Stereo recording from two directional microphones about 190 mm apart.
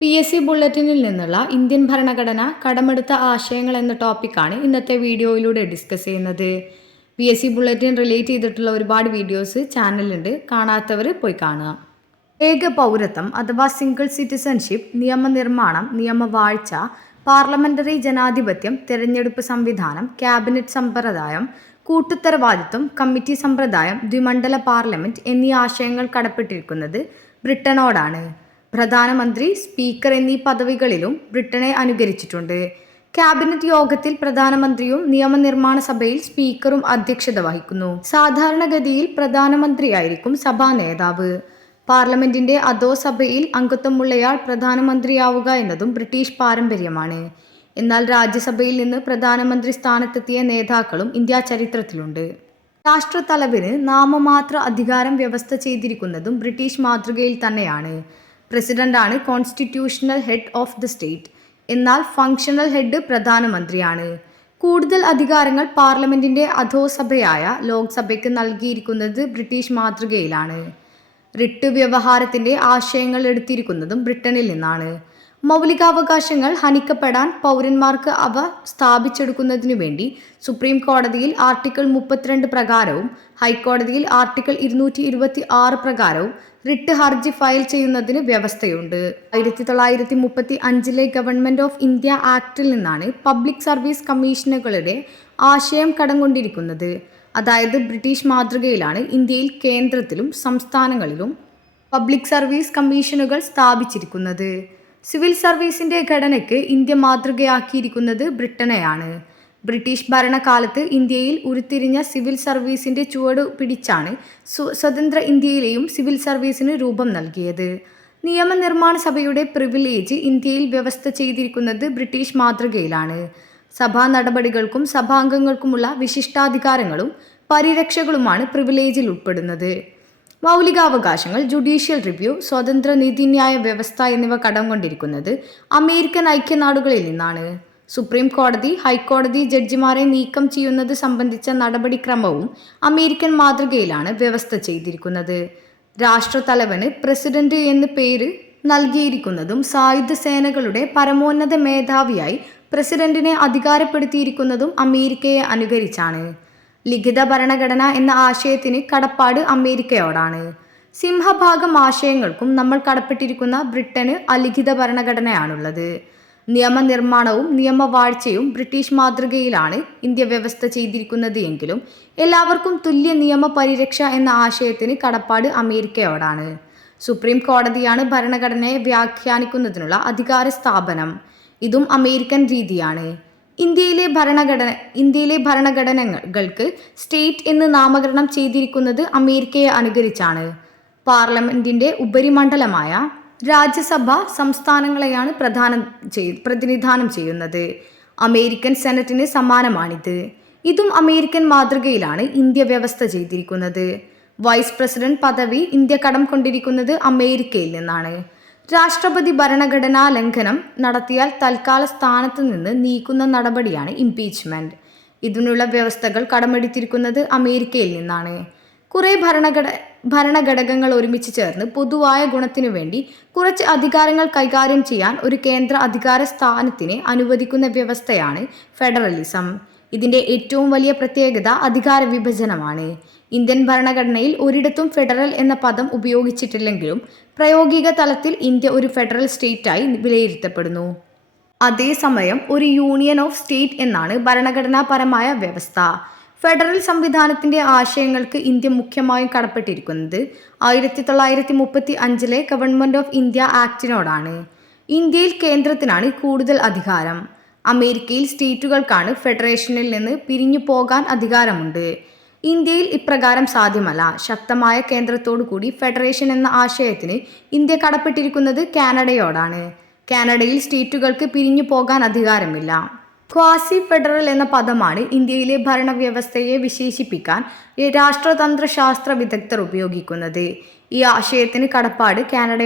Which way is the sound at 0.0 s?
25° left (ahead or behind).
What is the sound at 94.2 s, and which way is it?
A woman's voice, 20° left (ahead or behind).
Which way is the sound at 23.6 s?
15° left (ahead or behind).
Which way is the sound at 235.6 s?
20° left (ahead or behind).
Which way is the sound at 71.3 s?
15° left (ahead or behind).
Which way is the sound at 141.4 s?
20° left (ahead or behind).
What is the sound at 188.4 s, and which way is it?
A woman's voice, 20° left (ahead or behind).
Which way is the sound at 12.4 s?
15° left (ahead or behind).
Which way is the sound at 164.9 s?
15° left (ahead or behind).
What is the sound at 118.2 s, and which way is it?
A woman's voice, 15° left (ahead or behind).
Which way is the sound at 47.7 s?
20° left (ahead or behind).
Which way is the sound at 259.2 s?
15° left (ahead or behind).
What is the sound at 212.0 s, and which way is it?
A woman's voice, 15° left (ahead or behind).